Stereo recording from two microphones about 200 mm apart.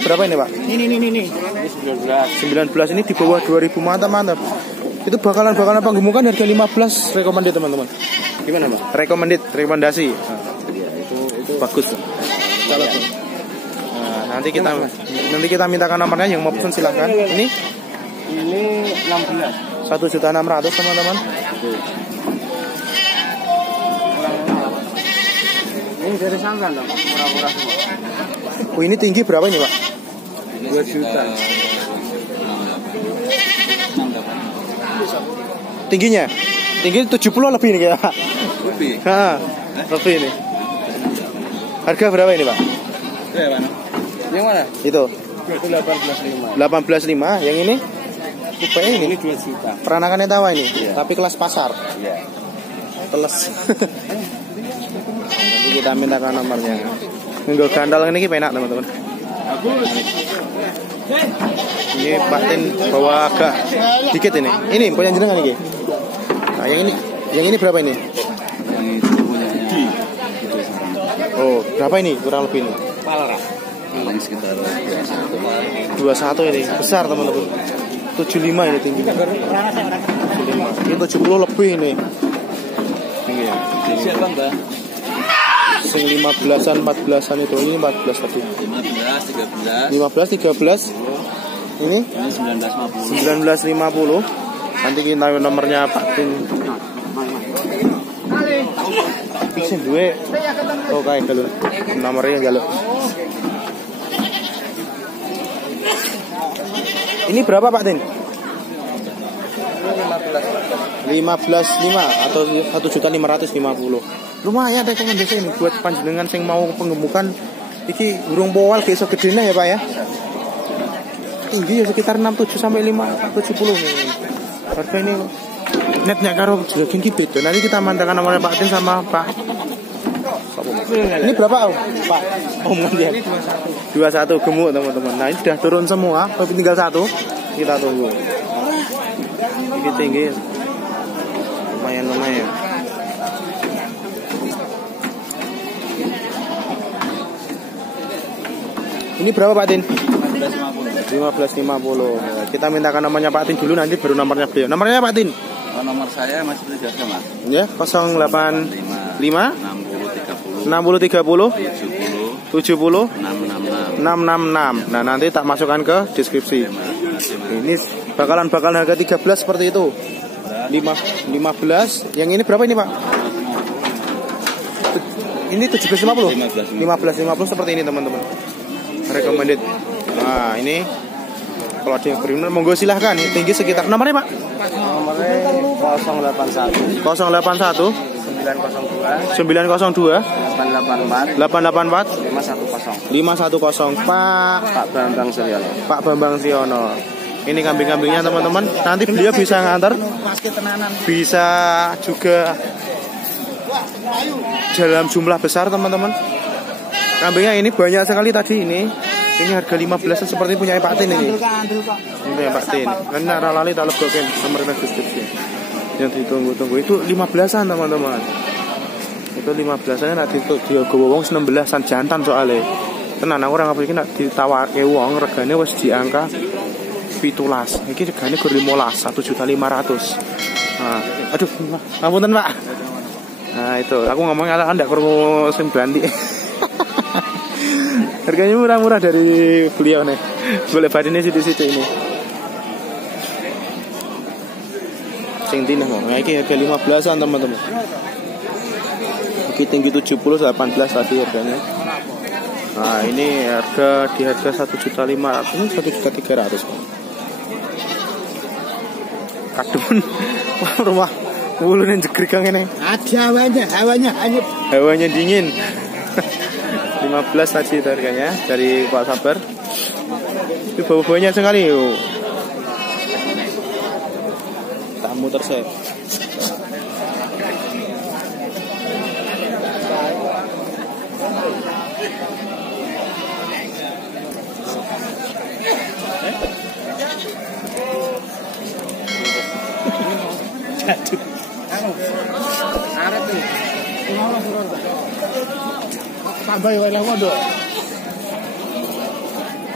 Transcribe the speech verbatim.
Berapa ini, Pak? Ini ini ini ini. sembilan belas ini di bawah dua ribu. Mantap-mantap. Itu bakalan bakalan penggemukan harga lima belas, recommended teman-teman. Gimana, Pak? Recommended, rekomendasi. Nah, ya, itu itu bagus. Salah, ya. Nah, nanti kita nanti kita mintakan nomornya, yang mau pesan silahkan. Ini ini enam belas. satu juta enam ratus teman-teman. Ini dari Sangkan dong, murah-murah semua. Oh, ini tinggi berapa ini, Pak? dua juta. Tingginya? Tinggi tujuh puluh lebih nih kayak, Pak. Lebih? Haa, lebih ini. Harga berapa ini, Pak? Ya, mana? Yang mana? Itu. Itu delapan belas lima. delapan belas lima, yang ini? Kupenya ini? Ini dua juta. Peranakannya tawa ini? Iya. Tapi kelas pasar? Iya. Teles. Kita mintakan nomornya. Nggak gandal ini penak teman-teman. Ini patin bawa agak dikit ini. Ini punya jenengan ini. Nah, yang ini, yang ini berapa ini? Oh, berapa ini kurang lebih ini? Paling sekitar dua puluh satu ini. Besar teman-teman. tujuh puluh lima ini tingginya. tujuh puluh lima. Ini tujuh puluh lebih ini. Tingginya. Siapa, Mbak? Sing lima belasan, empat belasan itu. Ini empat belas tadi. lima belas, tiga belas. lima belas, tiga belas. Ini? Ini sembilan belas lima puluh. Nanti kita nomornya Pak Tin. Iki duwe. Oh, kae galur. Nomornya galur. Ini berapa, Pak Tin? lima belas lima atau satu juta lima ratus lima puluh. Lumayan rekomendasi ini buat panjenengan sing mau penggemukan. Iki burung powal ge iso gedene ya, Pak ya. Tinggi ya sekitar enam puluh tujuh sampai lima tujuh puluh nih. Harga ini netnya karo jaging ki beda. Nanti kita mantakan nomornya Pak Tin sama Pak. Ini berapa, Om? Pak? Om nanti ya. dua puluh satu gemuk teman-teman. Nah, ini sudah turun semua, tapi tinggal satu. Kita tunggu. Ini tinggi. Lumayan-lumayan. Ini berapa, Pak Tin? lima belas lima puluh. Kita mintakan nomornya Pak Tin dulu, nanti baru nomornya beliau. Nomornya Pak Tin? Oh, nomor saya masih terjaga, Mas. Ya, nol delapan lima enam puluh tiga puluh tujuh puluh enam enam enam. Nah, nanti tak masukkan ke deskripsi. Ini bakalan-bakalan harga tiga belas seperti itu. lima belas. Yang ini berapa ini, Pak? Ini tujuh belas lima puluh. lima belas lima puluh seperti ini, teman-teman. Recommended. Nah, ini kalau ada yang benar monggo silahkan. Tinggi sekitar nomornya, Pak? Nomornya nol delapan satu nol delapan satu sembilan nol dua delapan delapan empat delapan delapan empat lima satu nol lima satu nol. Pak Pak Bambang Siono. Pak Bambang Siono. Ini kambing-kambingnya, teman-teman. Nanti beliau bisa ngantar. Bisa juga dalam jumlah besar, teman-teman. Kambingnya ini banyak sekali tadi ini. Ini harga lima belas seperti punya Pak Tin ini. Ini punya Pak Tin. Nanti nara lali tak legokin nomor deskripsi. Yang ditunggu-tunggu itu lima belasan, teman-teman. Itu lima belasannya nak digowo wong enam belasan jantan soalnya. Tenan aku ora ngapiki nak ditawarke wong regane wis di angka pitulas. Iki regane gur lima belas, satu juta lima ratus. Nah, aduh, ngapunten, Pak. Nah, itu aku ngomongnya ndak krungu sing blanti. Harganya murah-murah dari beliau nih. Boleh badine situ-situ ini. Sing dina kok. Nah, iki harga lima belasan, teman-teman. Iki tinggi tujuh puluh, delapan belas tadi harganya. Nah, ini harga di harga satu juta lima ratus, ini satu juta tiga ratus. Kadun rumah wulune jegrigang ini. Ada hawanya, hawanya hanyut. Hawanya dingin. lima belas tadi harganya dari Pak Sabar. Itu bau-baunya sekali. Yuk. Tak muter saya. Jatuh. Arep tuh. Tambah ya, lah, waduh.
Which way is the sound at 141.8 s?
15° right (ahead or behind).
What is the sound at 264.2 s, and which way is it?
Speech, 5° left (ahead or behind).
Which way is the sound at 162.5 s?
5° right (ahead or behind).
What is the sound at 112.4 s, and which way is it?
Speech, 25° right (ahead or behind).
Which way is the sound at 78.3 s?
10° right (ahead or behind).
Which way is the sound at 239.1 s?
30° right (ahead or behind).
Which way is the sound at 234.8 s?
15° left (ahead or behind).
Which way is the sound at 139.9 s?
10° right (ahead or behind).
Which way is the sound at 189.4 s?
10° right (ahead or behind).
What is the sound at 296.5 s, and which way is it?
A man's voice, 35° left (ahead or behind).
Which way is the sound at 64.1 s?
Centre (ahead or behind).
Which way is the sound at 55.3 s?
50° left (ahead or behind).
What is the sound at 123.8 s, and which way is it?
Speech, 55° left (ahead or behind).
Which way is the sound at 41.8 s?
5° right (ahead or behind).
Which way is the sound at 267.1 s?
5° left (ahead or behind).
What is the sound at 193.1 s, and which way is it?
Speech, 30° right (ahead or behind).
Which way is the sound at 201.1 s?
5° right (ahead or behind).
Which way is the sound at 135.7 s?
20° right (ahead or behind).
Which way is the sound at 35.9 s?
Centre (ahead or behind).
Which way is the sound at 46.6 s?
Centre (ahead or behind).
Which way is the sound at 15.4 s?
10° left (ahead or behind).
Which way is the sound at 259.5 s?
10° left (ahead or behind).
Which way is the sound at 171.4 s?
25° right (ahead or behind).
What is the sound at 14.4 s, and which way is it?
A man's voice, centre (ahead or behind).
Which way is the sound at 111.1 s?
20° right (ahead or behind).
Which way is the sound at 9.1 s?
5° right (ahead or behind).